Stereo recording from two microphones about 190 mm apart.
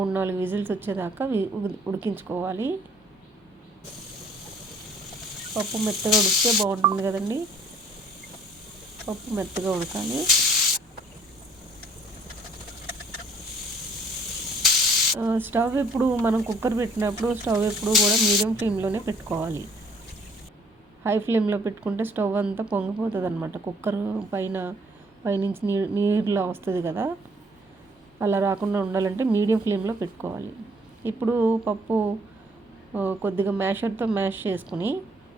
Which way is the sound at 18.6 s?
15° right (ahead or behind).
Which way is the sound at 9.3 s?
5° right (ahead or behind).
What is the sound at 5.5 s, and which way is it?
Speech, centre (ahead or behind).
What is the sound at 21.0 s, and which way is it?
A woman's voice, 10° right (ahead or behind).